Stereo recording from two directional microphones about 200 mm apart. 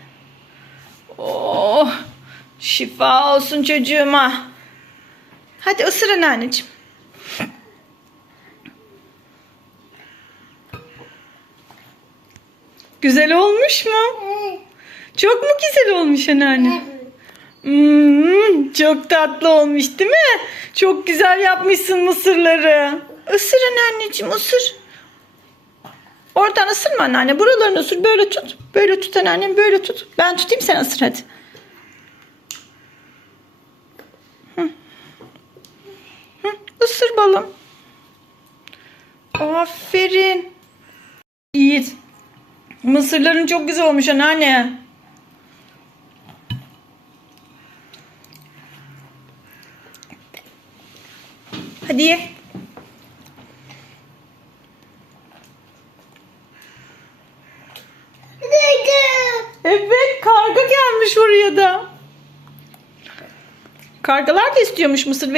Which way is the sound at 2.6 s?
Centre (ahead or behind).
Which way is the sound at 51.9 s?
10° left (ahead or behind).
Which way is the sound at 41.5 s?
5° left (ahead or behind).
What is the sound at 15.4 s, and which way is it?
Speech, centre (ahead or behind).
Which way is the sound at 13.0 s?
Centre (ahead or behind).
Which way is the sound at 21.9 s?
10° left (ahead or behind).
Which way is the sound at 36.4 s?
10° left (ahead or behind).